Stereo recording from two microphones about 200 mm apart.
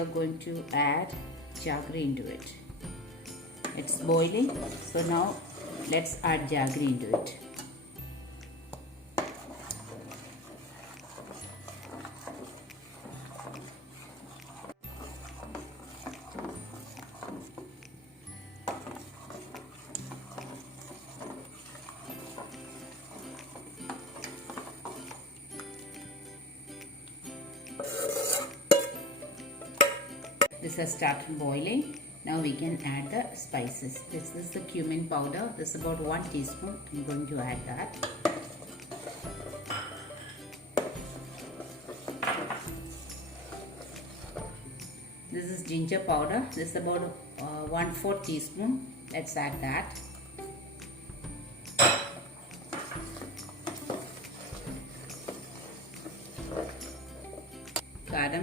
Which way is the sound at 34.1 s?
Centre (ahead or behind).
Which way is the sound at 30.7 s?
55° left (ahead or behind).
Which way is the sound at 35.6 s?
60° left (ahead or behind).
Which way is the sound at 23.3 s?
Centre (ahead or behind).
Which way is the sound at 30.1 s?
Centre (ahead or behind).